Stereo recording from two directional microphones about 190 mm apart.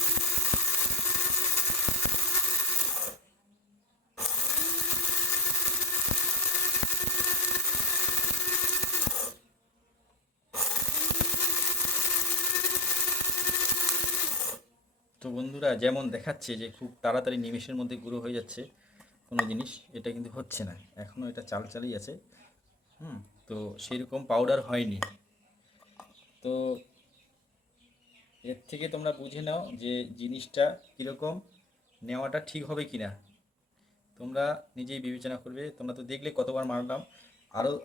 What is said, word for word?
তো বন্ধুরা যেমন দেখাচ্ছে যে খুব তাড়াতাড়ি নিমেষের মধ্যে গুঁড়ো হয়ে যাচ্ছে কোনো জিনিস, এটা কিন্তু হচ্ছে না, এখনও এটা চাল চালই আছে। হুম তো সেরকম পাউডার হয়নি। তো এর থেকে তোমরা বুঝে নাও যে জিনিসটা কীরকম, নেওয়াটা ঠিক হবে কি না, তোমরা নিজেই বিবেচনা করবে। তোমরা তো দেখলে কতবার মারলাম, আরও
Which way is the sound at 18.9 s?
5° right (ahead or behind).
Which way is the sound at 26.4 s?
30° left (ahead or behind).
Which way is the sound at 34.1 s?
Centre (ahead or behind).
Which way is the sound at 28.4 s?
35° left (ahead or behind).